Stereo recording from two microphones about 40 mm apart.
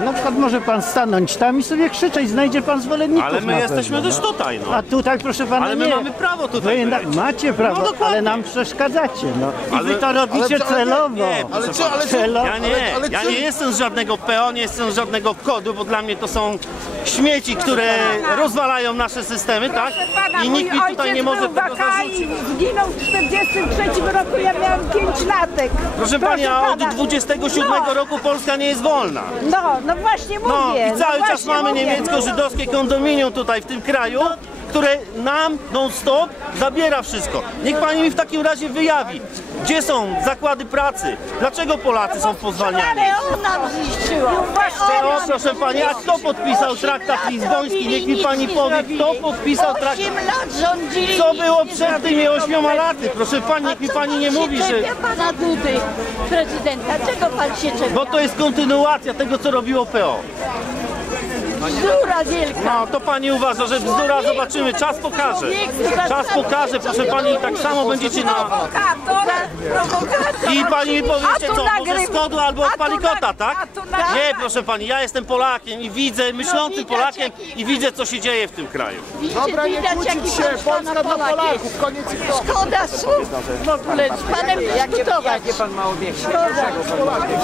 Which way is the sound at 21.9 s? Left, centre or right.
Left.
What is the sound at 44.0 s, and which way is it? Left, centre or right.
Chatter, centre.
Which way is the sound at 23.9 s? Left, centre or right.
Centre.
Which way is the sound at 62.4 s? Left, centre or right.
Centre.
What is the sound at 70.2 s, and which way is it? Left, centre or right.
A man's voice, centre.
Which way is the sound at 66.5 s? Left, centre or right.
Centre.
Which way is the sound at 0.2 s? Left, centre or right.
Centre.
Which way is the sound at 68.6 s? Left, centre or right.
Left.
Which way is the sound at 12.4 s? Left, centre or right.
Centre.